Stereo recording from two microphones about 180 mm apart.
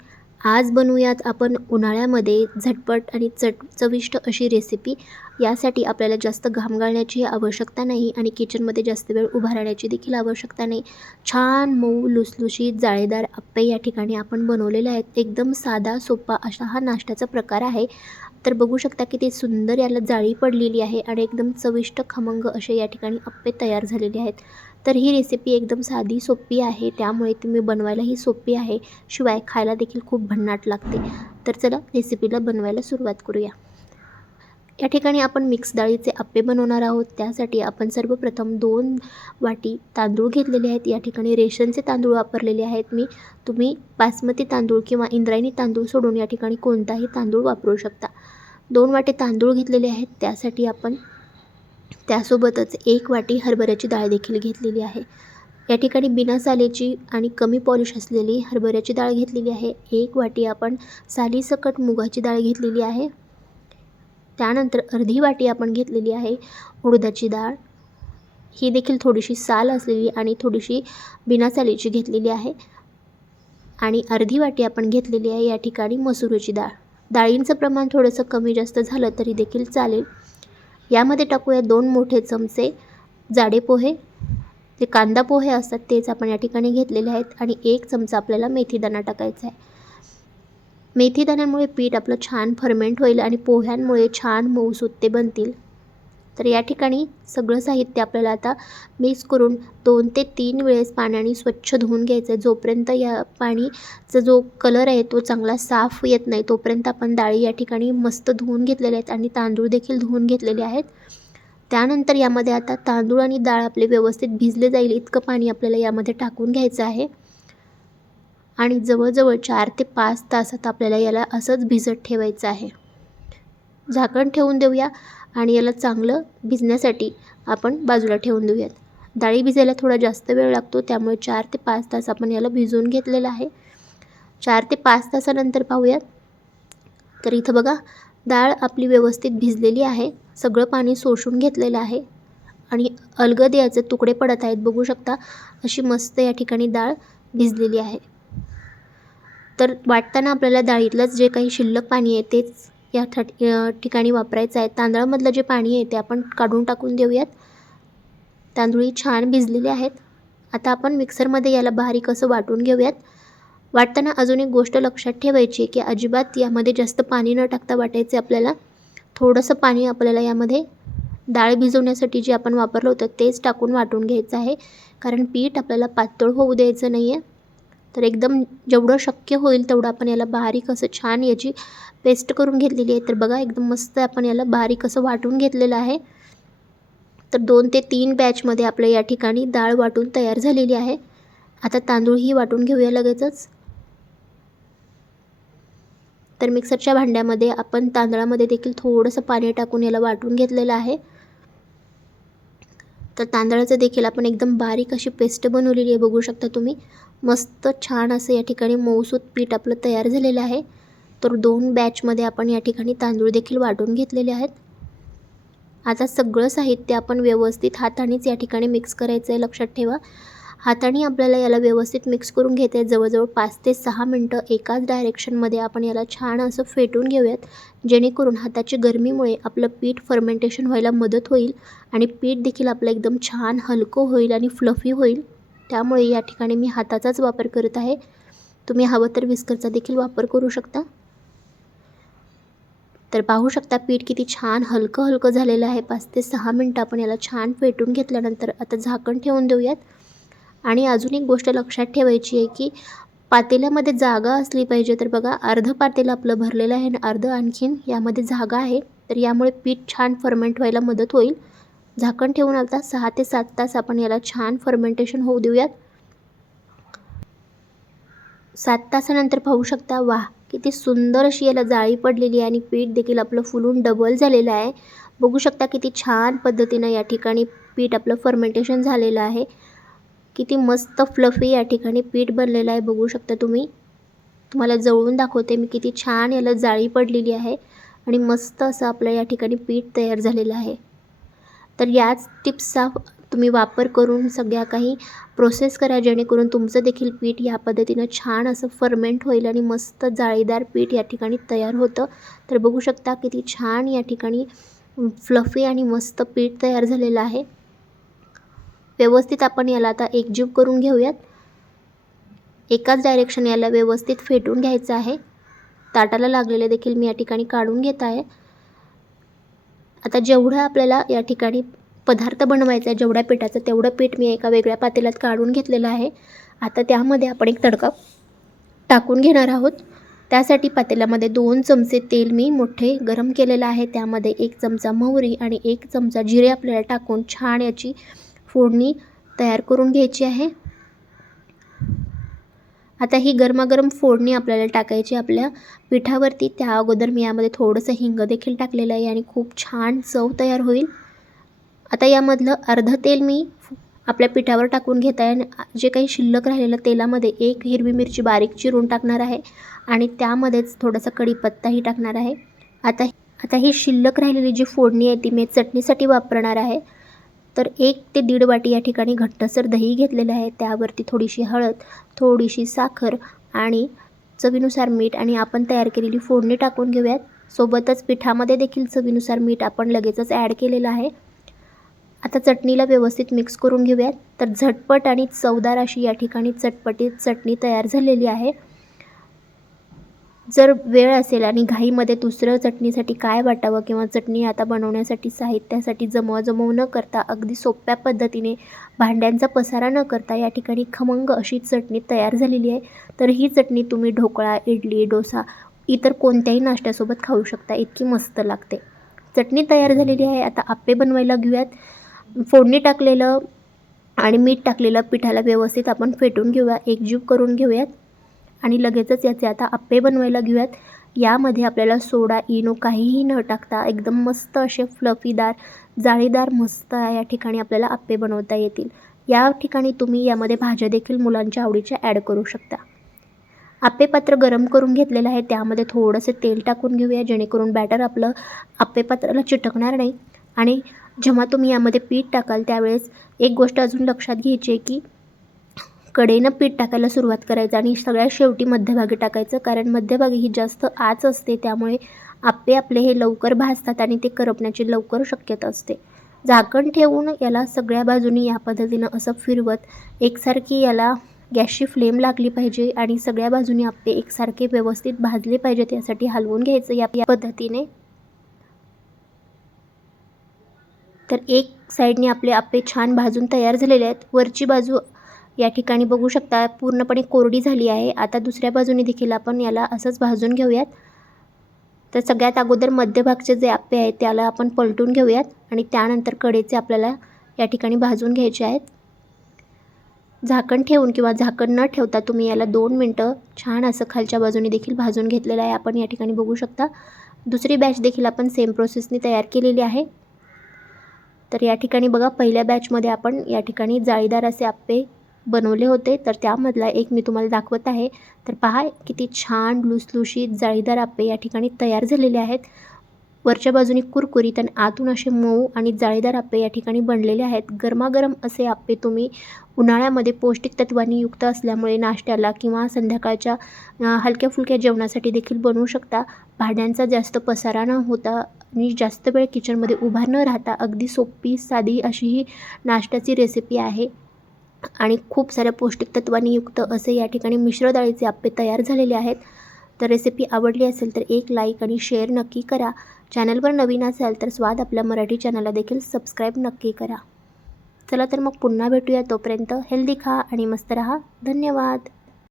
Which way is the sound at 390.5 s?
5° left (ahead or behind).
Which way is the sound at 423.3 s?
10° left (ahead or behind).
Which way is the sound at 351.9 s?
5° left (ahead or behind).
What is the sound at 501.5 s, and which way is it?
A woman's voice, 10° left (ahead or behind).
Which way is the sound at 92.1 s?
5° left (ahead or behind).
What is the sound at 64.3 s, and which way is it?
A woman's voice, 5° left (ahead or behind).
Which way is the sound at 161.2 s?
Centre (ahead or behind).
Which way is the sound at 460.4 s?
10° left (ahead or behind).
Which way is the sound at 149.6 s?
Centre (ahead or behind).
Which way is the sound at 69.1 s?
Centre (ahead or behind).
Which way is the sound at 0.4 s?
5° left (ahead or behind).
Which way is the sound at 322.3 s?
Centre (ahead or behind).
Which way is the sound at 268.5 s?
5° left (ahead or behind).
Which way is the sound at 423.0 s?
15° right (ahead or behind).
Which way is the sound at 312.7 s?
5° left (ahead or behind).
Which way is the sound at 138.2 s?
5° left (ahead or behind).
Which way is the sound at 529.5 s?
5° left (ahead or behind).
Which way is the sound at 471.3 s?
10° left (ahead or behind).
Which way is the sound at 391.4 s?
10° left (ahead or behind).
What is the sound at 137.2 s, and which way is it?
A woman's voice, centre (ahead or behind).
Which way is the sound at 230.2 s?
Centre (ahead or behind).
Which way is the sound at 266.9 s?
Centre (ahead or behind).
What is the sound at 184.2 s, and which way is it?
A woman's voice, 5° left (ahead or behind).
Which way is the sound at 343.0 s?
5° left (ahead or behind).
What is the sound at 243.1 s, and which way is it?
Speech, centre (ahead or behind).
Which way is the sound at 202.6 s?
Centre (ahead or behind).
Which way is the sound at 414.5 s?
10° left (ahead or behind).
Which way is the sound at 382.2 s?
10° left (ahead or behind).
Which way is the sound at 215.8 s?
Centre (ahead or behind).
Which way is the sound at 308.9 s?
5° left (ahead or behind).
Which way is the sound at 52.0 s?
5° left (ahead or behind).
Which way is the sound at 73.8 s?
5° left (ahead or behind).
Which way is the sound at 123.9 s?
5° left (ahead or behind).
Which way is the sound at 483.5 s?
5° left (ahead or behind).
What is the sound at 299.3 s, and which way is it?
A woman's voice, 5° left (ahead or behind).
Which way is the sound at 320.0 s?
5° left (ahead or behind).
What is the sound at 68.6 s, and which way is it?
A woman's voice, 5° left (ahead or behind).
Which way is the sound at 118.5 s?
5° left (ahead or behind).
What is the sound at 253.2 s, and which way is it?
A woman's voice, 5° left (ahead or behind).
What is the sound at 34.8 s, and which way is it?
A woman's voice, 5° left (ahead or behind).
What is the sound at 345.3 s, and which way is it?
Speech, 5° left (ahead or behind).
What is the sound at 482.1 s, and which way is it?
A woman's voice, 5° left (ahead or behind).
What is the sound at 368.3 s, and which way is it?
Speech, 5° left (ahead or behind).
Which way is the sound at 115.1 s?
Centre (ahead or behind).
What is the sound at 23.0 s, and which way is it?
A woman's voice, 5° left (ahead or behind).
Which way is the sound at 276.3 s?
5° left (ahead or behind).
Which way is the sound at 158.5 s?
5° left (ahead or behind).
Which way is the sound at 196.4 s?
Centre (ahead or behind).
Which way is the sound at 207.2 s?
Centre (ahead or behind).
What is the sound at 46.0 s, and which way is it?
A woman's voice, 5° left (ahead or behind).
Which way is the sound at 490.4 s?
5° left (ahead or behind).